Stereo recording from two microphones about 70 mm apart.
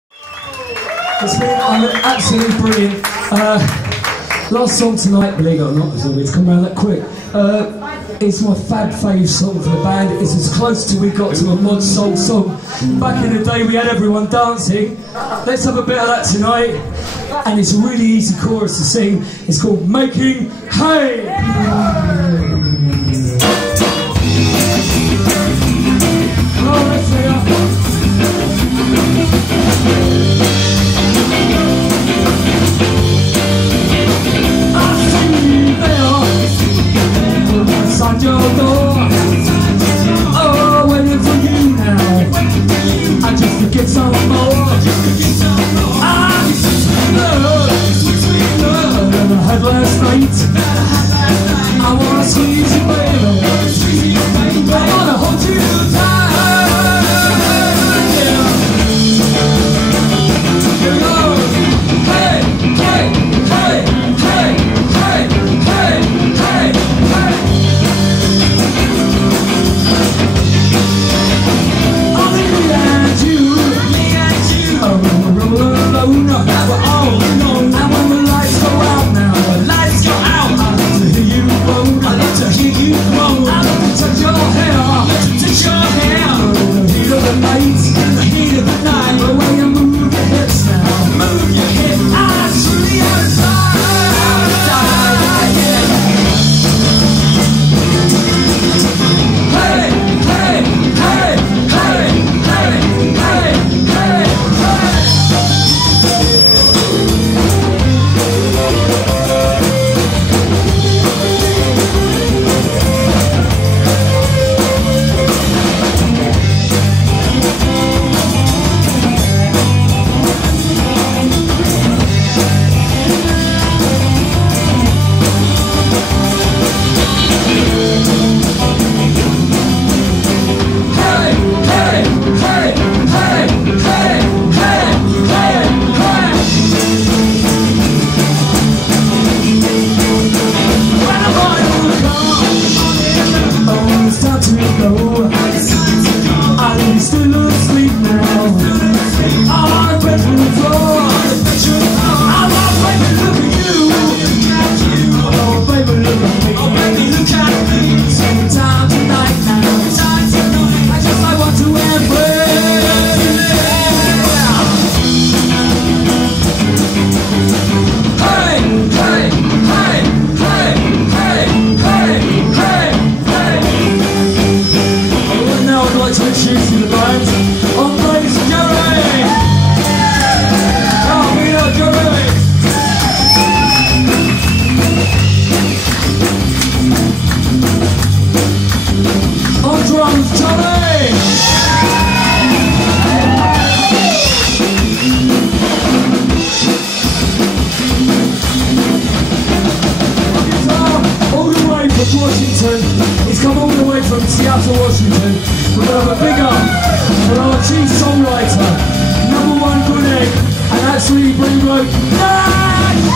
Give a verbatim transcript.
It's been absolutely brilliant. Uh, last song tonight, believe it or not, because it's come around that quick. Uh, it's my fab fave song for the band. It's as close to we got to a mod soul song. Back in the day, we had everyone dancing. Let's have a bit of that tonight. And it's a really easy chorus to sing. It's called Making Hay. Oh, let's see ya. I see you there, outside your door. Oh, waiting for you now. I just to get some more. I see love, love that I had last night. I wanna squeeze you, baby. I wanna hold you tight. He's come all the way from Seattle, Washington. We're going to have a big up for our chief songwriter, number one good egg, and absolutely brilliant bloke.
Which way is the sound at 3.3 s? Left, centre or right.
Left.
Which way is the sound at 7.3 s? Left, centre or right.
Left.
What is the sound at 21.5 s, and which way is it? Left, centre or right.
Music, left.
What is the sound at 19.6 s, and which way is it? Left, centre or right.
A man's voice, left.